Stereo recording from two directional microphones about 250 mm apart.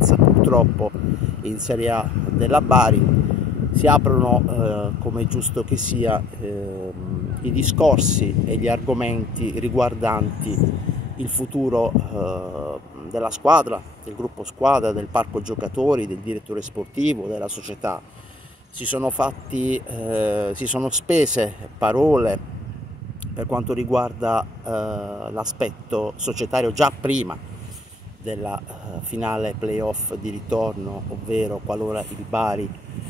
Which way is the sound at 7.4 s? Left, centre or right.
Centre.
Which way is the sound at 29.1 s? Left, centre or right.
Centre.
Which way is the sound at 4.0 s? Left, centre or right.
Centre.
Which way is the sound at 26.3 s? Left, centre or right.
Right.